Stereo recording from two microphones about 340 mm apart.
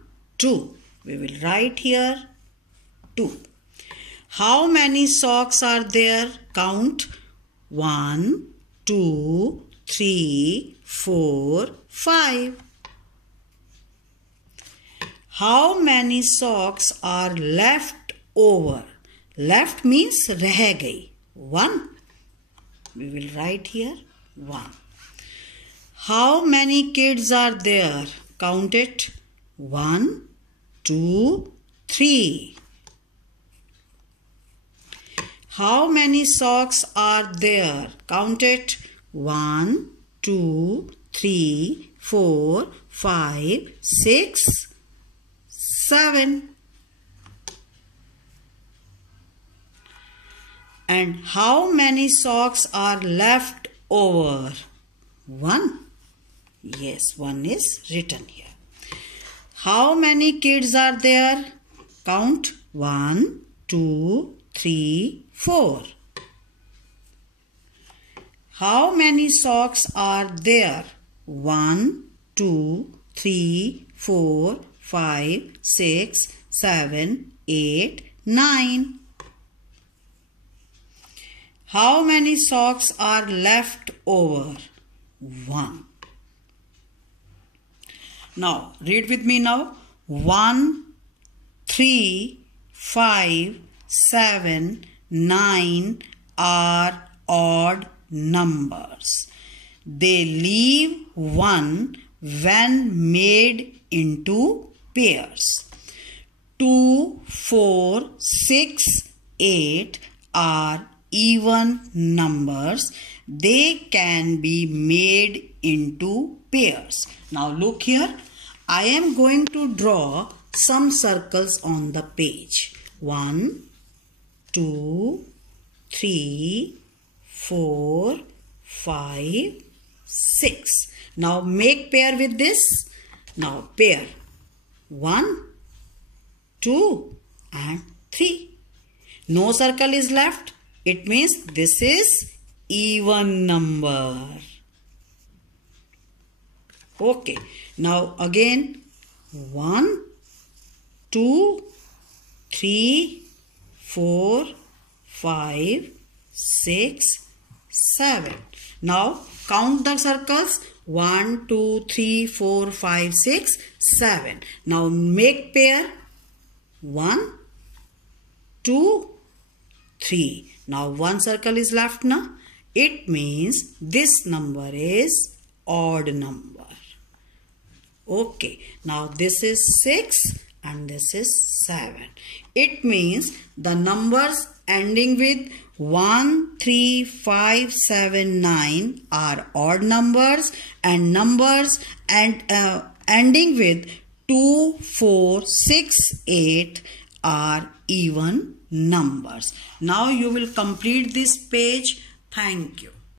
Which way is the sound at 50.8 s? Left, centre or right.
Right.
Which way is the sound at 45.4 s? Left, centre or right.
Right.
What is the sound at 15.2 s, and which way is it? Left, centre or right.
Speech, right.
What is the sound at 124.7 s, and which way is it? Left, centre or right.
Speech, right.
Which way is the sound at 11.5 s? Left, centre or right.
Centre.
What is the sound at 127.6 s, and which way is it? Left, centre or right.
Speech, right.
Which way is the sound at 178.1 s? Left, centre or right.
Right.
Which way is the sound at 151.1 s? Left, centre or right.
Right.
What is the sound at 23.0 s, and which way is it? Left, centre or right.
Speech, right.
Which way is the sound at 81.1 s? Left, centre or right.
Right.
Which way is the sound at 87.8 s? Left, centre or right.
Right.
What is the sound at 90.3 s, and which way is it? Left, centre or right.
A woman's voice, centre.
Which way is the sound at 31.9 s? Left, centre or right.
Right.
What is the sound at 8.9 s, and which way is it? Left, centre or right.
Speech, right.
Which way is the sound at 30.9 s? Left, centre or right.
Right.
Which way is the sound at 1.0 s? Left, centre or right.
Centre.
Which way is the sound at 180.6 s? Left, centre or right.
Right.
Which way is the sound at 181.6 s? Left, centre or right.
Right.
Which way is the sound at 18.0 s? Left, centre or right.
Right.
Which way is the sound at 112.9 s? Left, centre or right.
Right.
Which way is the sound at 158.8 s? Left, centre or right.
Right.